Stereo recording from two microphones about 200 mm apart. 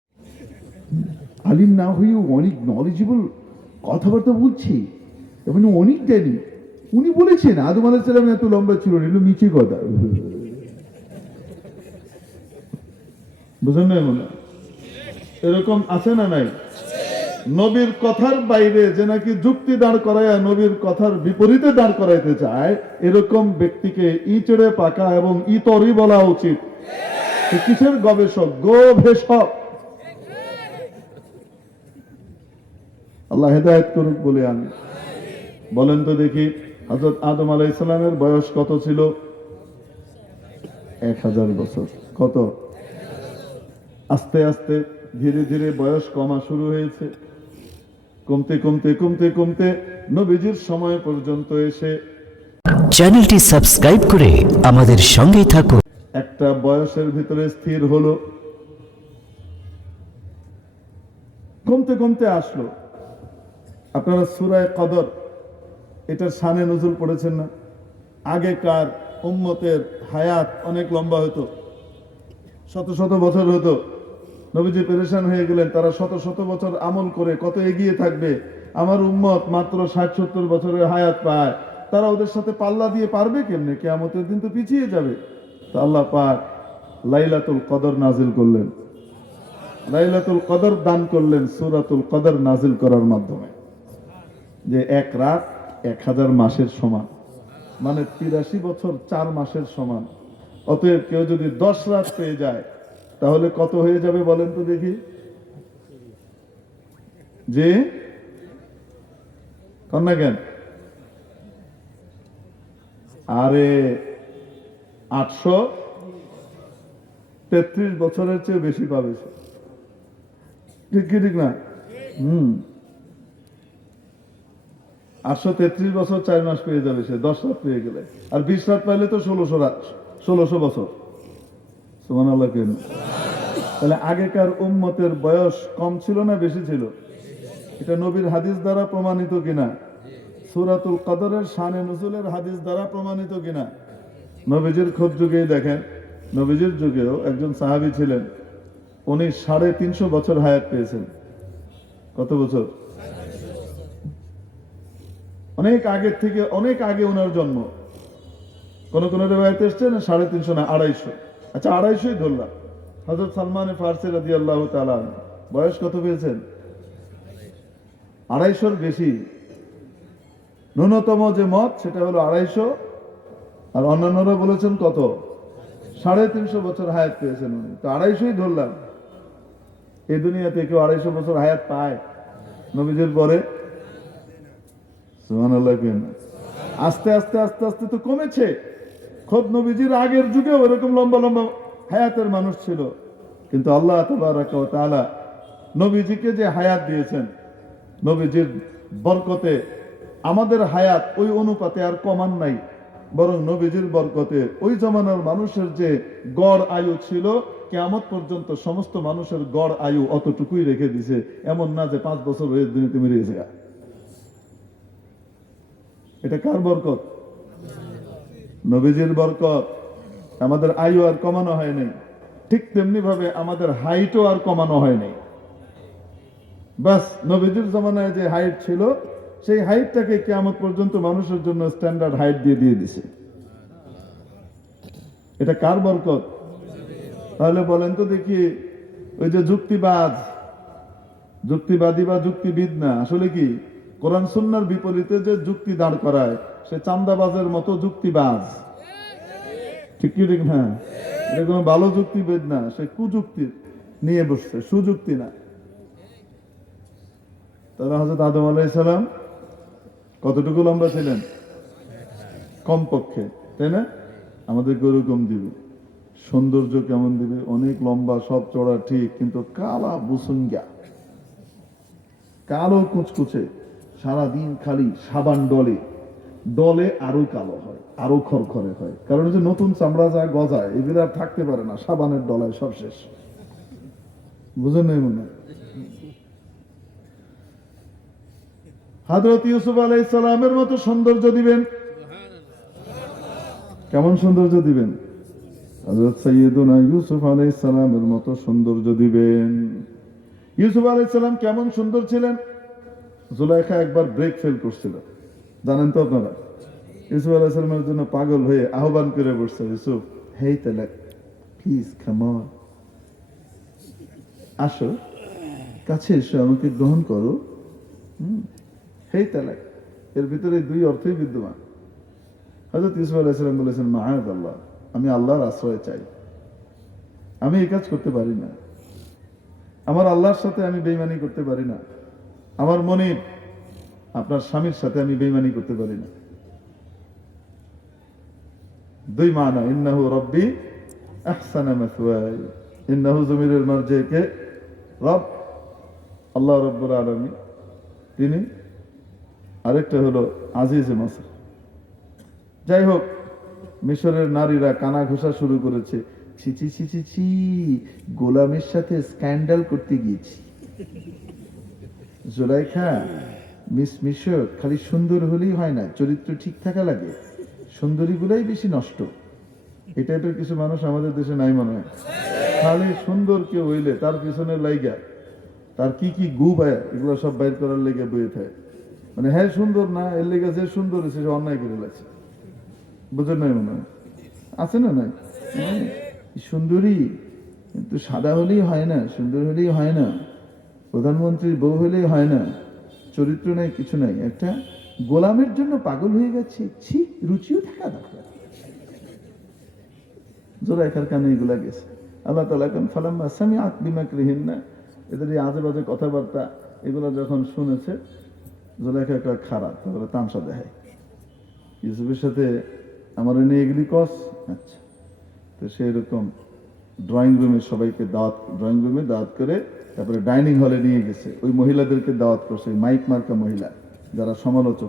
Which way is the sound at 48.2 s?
10° right (ahead or behind).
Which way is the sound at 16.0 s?
Centre (ahead or behind).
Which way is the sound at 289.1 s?
10° right (ahead or behind).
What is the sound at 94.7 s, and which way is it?
A man's voice, 10° right (ahead or behind).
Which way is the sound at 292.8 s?
55° left (ahead or behind).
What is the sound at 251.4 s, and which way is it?
A man's voice, 10° right (ahead or behind).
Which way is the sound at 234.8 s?
25° right (ahead or behind).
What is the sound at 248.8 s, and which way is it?
Music, 55° left (ahead or behind).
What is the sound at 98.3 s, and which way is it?
A man's voice, 10° right (ahead or behind).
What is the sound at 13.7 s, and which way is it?
A man's voice, 5° right (ahead or behind).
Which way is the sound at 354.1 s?
5° right (ahead or behind).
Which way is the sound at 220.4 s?
10° right (ahead or behind).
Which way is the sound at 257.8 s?
10° right (ahead or behind).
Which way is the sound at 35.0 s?
50° left (ahead or behind).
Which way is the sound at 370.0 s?
10° right (ahead or behind).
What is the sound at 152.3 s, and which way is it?
A man's voice, 10° right (ahead or behind).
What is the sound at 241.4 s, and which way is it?
A man's voice, 10° right (ahead or behind).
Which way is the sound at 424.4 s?
5° left (ahead or behind).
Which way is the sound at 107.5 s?
10° right (ahead or behind).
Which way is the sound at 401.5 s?
10° right (ahead or behind).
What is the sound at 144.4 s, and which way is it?
A man's voice, 10° right (ahead or behind).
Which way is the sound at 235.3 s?
10° right (ahead or behind).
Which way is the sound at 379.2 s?
10° right (ahead or behind).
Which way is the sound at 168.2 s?
10° right (ahead or behind).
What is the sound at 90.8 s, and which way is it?
A man's voice, 10° right (ahead or behind).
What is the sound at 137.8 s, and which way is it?
A man's voice, 10° right (ahead or behind).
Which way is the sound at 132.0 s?
10° right (ahead or behind).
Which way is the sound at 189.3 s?
10° right (ahead or behind).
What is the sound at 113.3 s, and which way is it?
A man's voice, 10° right (ahead or behind).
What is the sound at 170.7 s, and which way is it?
A man's voice, 10° right (ahead or behind).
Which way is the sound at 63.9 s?
10° right (ahead or behind).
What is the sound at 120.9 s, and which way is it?
A man's voice, 10° right (ahead or behind).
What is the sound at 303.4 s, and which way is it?
A man's voice, 5° right (ahead or behind).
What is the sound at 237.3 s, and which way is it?
A man's voice, 10° right (ahead or behind).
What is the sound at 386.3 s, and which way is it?
A man's voice, 10° right (ahead or behind).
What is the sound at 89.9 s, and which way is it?
A man's voice, 55° left (ahead or behind).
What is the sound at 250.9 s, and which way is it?
Filing, 55° left (ahead or behind).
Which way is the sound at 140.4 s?
10° right (ahead or behind).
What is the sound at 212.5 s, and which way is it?
A man's voice, 10° right (ahead or behind).